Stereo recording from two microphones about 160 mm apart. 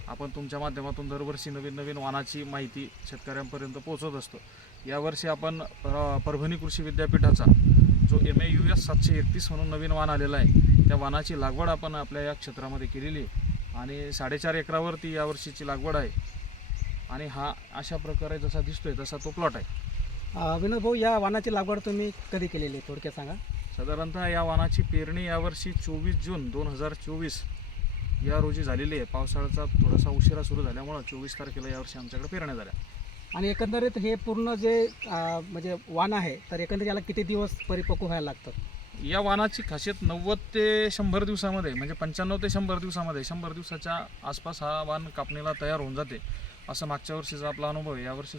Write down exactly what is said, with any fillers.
आपण तुमच्या माध्यमातून दरवर्षी नवीन नवीन वाणाची माहिती शेतकऱ्यांपर्यंत पोहोचवत असतो। यावर्षी आपण परभणी कृषी विद्यापीठाचा जो एम ए यू एस सातशे एकतीस म्हणून नवीन वाण आलेला आहे, त्या वाणाची लागवड आपण आपल्या या क्षेत्रामध्ये केलेली आहे आणि साडेचार एकरावरती यावर्षीची लागवड आहे आणि हा अशा प्रकारे जसा दिसतोय तसा तो प्लॉट आहे। विनोद भाऊ, या वाणाची लागवड तुम्ही कधी केलेली आहे थोडक्यात सांगा। साधारणतः या वाणाची पेरणी यावर्षी चोवीस जून दोन हजार चोवीस या रोजी झालेली आहे। पावसाळ्याचा थोडासा उशिरा सुरू झाल्यामुळे चोवीस तारखेला यावर्षी आमच्याकडे पेरण्या झाल्या आणि एकंदरीत हे पूर्ण जे म्हणजे वाण आहे तर एकंदरीत याला किती दिवस परिपक्व व्हायला लागतात? या वाणाची खासियत नव्वद ते शंभर दिवसामध्ये म्हणजे पंच्याण्णव ते शंभर दिवसामध्ये शंभर दिवसाच्या आसपास हा वाण कापणीला तयार होऊन जाते, असं मागच्या वर्षीचा आपला अनुभव आहे। यावर्षी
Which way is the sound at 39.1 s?
5° right (ahead or behind).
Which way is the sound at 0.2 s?
5° right (ahead or behind).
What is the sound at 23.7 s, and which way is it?
Speech, 15° right (ahead or behind).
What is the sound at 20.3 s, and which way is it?
Speech, 25° left (ahead or behind).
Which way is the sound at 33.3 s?
25° left (ahead or behind).